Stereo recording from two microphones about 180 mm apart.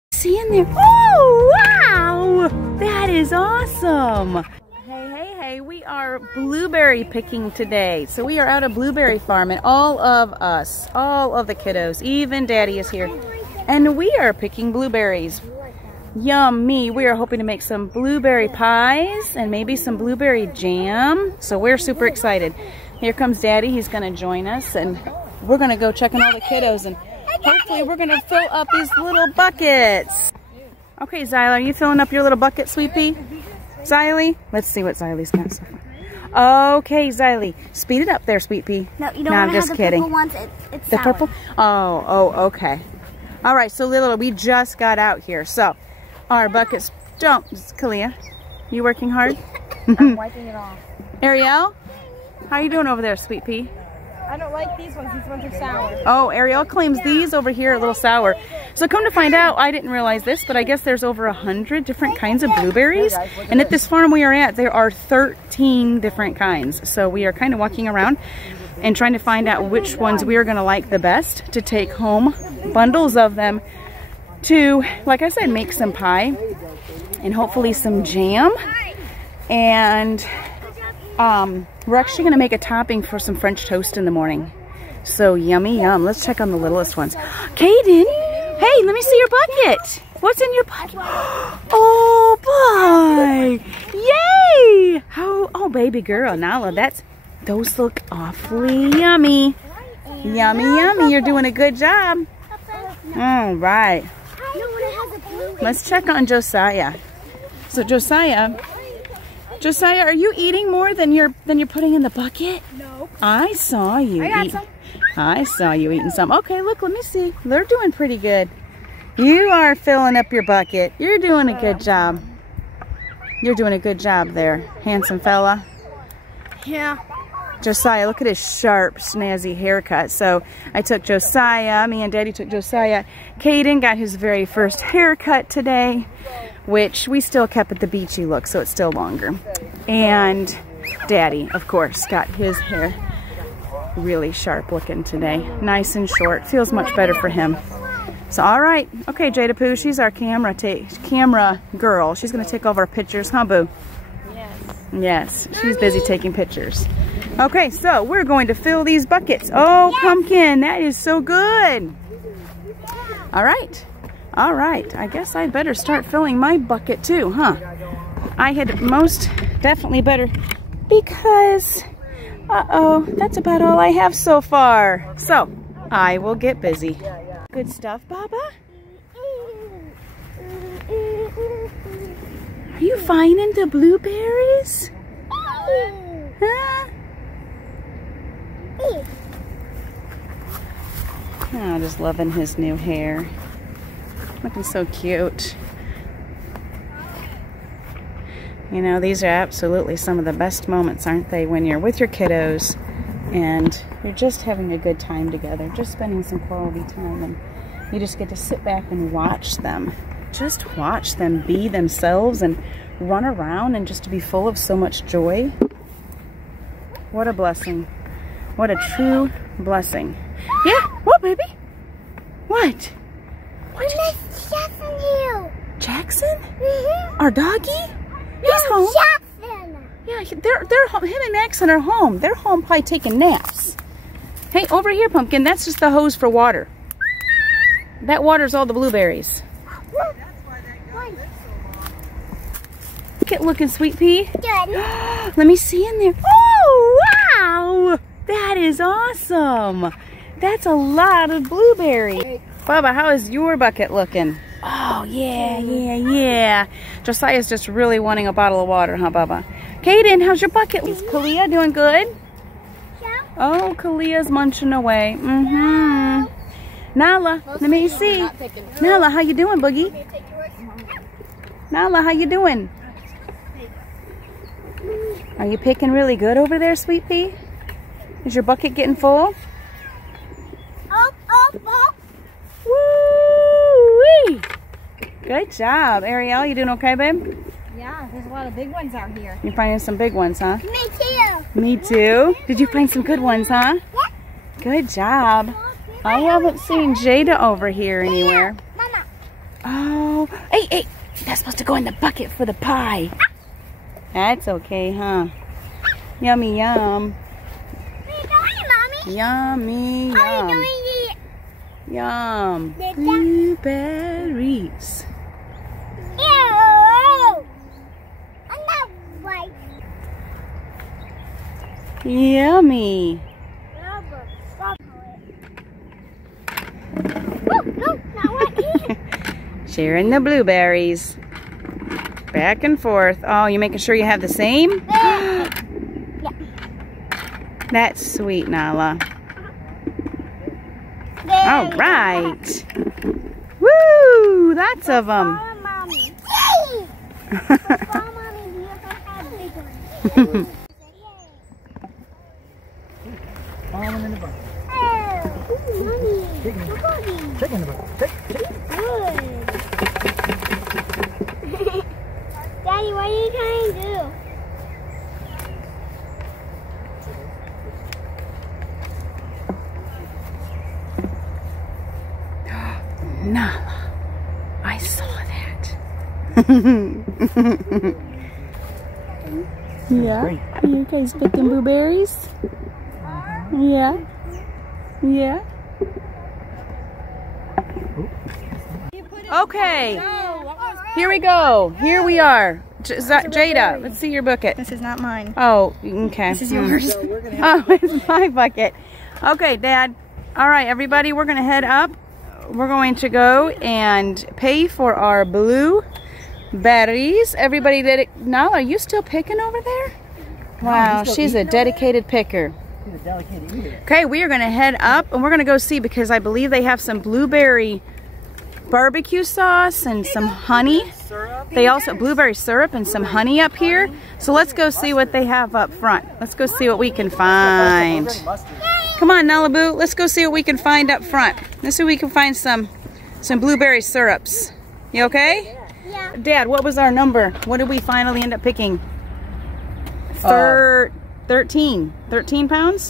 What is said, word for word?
See in there? Oh, wow! That is awesome. Hey, hey, hey, we are blueberry picking today. So we are at a blueberry farm, and all of us, all of the kiddos, even Daddy is here. And we are picking blueberries. Yummy. We are hoping to make some blueberry pies and maybe some blueberry jam. So we're super excited. Here comes Daddy. He's going to join us, and we're going to go check on all the kiddos, and hopefully we're going to fill up these little buckets. Okay, Xylee, are you filling up your little bucket, Sweet Pea? Xylee? Let's see what Xylee's got so far. Okay, Xylee. Speed it up there, Sweet Pea. No, you don't no, I'm just have the kidding. Purple ones. It, it's the sour. Purple? Oh, oh, okay. All right, so Little, we just got out here. So our buckets don't. Kalia, you working hard? I'm wiping it off. Ariel, how are you doing over there, Sweet Pea? I don't like these ones. These ones are sour. Oh, Ariel claims these over here are a little sour. So come to find out, I didn't realize this, but I guess there's over a hundred different kinds of blueberries. And at this farm we are at, there are thirteen different kinds. So we are kind of walking around and trying to find out which ones we are going to like the best to take home bundles of them to, like I said, make some pie and hopefully some jam. And um, we're actually going to make a topping for some French toast in the morning. So yummy, yum. Let's check on the littlest ones. Caden, hey, let me see your bucket. What's in your bucket? Oh, boy. Yay. How, oh, baby girl. Nala, that's, those look awfully yummy. Yummy, yummy. You're doing a good job. All right. Let's check on Josiah. So Josiah, Josiah, are you eating more than you're than you're putting in the bucket? No. I saw you I got eat. Some. I saw you eating some. Okay, look, let me see. They're doing pretty good. You are filling up your bucket. You're doing a good job. You're doing a good job there, handsome fella. Yeah. Josiah, look at his sharp, snazzy haircut. So I took Josiah, me and Daddy took Josiah. Caden got his very first haircut today, which we still kept at the beachy look, so it's still longer. And Daddy, of course, got his hair really sharp looking today. Nice and short. Feels much better for him. So, all right. Okay, Jada Poo, she's our camera, camera girl. She's going to take all of our pictures, huh, Boo? Yes. Yes, she's busy taking pictures. Okay, so we're going to fill these buckets. Oh, yes. Pumpkin, that is so good. All right. All right. I guess I'd better start filling my bucket too, huh? I had most definitely better because, uh-oh, that's about all I have so far. So, I will get busy. Good stuff, Baba? Are you finding the blueberries? Huh? Oh, just loving his new hair. Looking so cute. You know, these are absolutely some of the best moments, aren't they? When you're with your kiddos and you're just having a good time together, just spending some quality time, and you just get to sit back and watch them. Just watch them be themselves and run around and just to be full of so much joy. What a blessing. What a true blessing. Yeah, what, baby? What? What? Miss Jackson here. Jackson? Mm-hmm. Our doggy? He's no, home. Jackson. Yeah, they're they're home. Him and Maxon are home. They're home, probably taking naps. Hey, over here, Pumpkin. That's just the hose for water. That waters all the blueberries. That's why that guy lives so long. Look at looking, Sweet Pea. Good. Let me see in there. Oh, wow! That is awesome. That's a lot of blueberry. Bubba, how is your bucket looking? Oh, yeah, yeah, yeah. Josiah's just really wanting a bottle of water, huh, Bubba? Kaden, how's your bucket? Is Kalia doing good? Yeah. Oh, Kalia's munching away. Mm-hmm. Nala, let me see. Nala, how you doing, Boogie? Nala, how you doing? Are you picking really good over there, Sweet Pea? Is your bucket getting full? Up, up, up. Woo-wee! Good job. Ariel, you doing okay, babe? Yeah, there's a lot of big ones out here. You're finding some big ones, huh? Me too. Me too? Did you find some good ones, huh? Yeah. Good job. I haven't seen Jada over here anywhere. Mama. Oh, hey, hey. That's supposed to go in the bucket for the pie. That's okay, huh? Yummy, yum. What are you doing, Mommy? Yummy, yum. Are you doing it? Yum. Blueberries. Ew. I'm not white. Yummy. Sharing the blueberries. Back and forth. Oh, you making sure you have the same? Yeah. That's sweet, Nala. All right. Woo! Lots of them. Chicken in the bucket. Chicken, chicken. Good. Daddy, what are you trying to do? Nala, I saw that. Yeah. Are you guys picking blueberries? Yeah. Yeah. Okay, here we go. Here we are. J Jada, let's see your bucket. This is not mine. Oh, okay. This is yours. Oh, it's my bucket. Okay, Dad. All right, everybody, we're going to head up. We're going to go and pay for our blueberries. Everybody, did it. Nala, are you still picking over there? Wow, she's a dedicated picker. Okay, we are going to head up and we're going to go see because I believe they have some blueberry barbecue sauce and some honey. They also blueberry syrup and some honey up here. So let's go see what they have up front. Let's go see what we can find. Come on, Nalaboo. Let's go see what we can find up front. Let's see if we can find some some blueberry syrups. You okay? Yeah. Dad, what was our number? What did we finally end up picking? Thir uh, thirteen. thirteen pounds?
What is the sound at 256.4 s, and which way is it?
Speech, 5° left (ahead or behind).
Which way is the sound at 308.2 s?
65° right (ahead or behind).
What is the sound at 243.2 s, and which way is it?
Speech, 5° left (ahead or behind).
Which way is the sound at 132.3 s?
Centre (ahead or behind).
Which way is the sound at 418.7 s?
15° left (ahead or behind).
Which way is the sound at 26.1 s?
55° left (ahead or behind).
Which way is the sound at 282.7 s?
10° left (ahead or behind).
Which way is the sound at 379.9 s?
20° right (ahead or behind).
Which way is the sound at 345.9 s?
15° right (ahead or behind).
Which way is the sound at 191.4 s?
Centre (ahead or behind).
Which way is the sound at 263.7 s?
10° left (ahead or behind).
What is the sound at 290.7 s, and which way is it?
A child's voice, 60° left (ahead or behind).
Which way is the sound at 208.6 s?
30° right (ahead or behind).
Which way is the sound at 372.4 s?
5° left (ahead or behind).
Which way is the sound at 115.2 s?
30° left (ahead or behind).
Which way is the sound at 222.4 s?
5° right (ahead or behind).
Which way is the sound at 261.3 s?
15° left (ahead or behind).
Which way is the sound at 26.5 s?
35° left (ahead or behind).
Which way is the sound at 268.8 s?
15° left (ahead or behind).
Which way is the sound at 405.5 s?
Centre (ahead or behind).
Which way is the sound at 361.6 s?
10° left (ahead or behind).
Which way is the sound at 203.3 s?
15° right (ahead or behind).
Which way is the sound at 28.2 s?
25° left (ahead or behind).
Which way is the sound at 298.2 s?
45° left (ahead or behind).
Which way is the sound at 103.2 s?
10° left (ahead or behind).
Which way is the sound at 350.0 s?
10° right (ahead or behind).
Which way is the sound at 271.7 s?
15° left (ahead or behind).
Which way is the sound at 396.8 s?
55° left (ahead or behind).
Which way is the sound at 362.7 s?
10° left (ahead or behind).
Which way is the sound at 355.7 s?
30° left (ahead or behind).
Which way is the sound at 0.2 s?
Centre (ahead or behind).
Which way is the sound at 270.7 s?
65° right (ahead or behind).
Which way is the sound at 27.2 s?
50° left (ahead or behind).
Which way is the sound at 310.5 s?
65° right (ahead or behind).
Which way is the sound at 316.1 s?
30° right (ahead or behind).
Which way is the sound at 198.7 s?
Centre (ahead or behind).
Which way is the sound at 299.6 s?
10° left (ahead or behind).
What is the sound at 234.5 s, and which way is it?
Speech, 5° right (ahead or behind).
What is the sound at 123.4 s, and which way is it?
A woman's voice, 20° left (ahead or behind).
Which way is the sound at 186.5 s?
20° left (ahead or behind).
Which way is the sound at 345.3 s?
15° left (ahead or behind).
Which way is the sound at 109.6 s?
30° left (ahead or behind).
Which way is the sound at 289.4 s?
15° left (ahead or behind).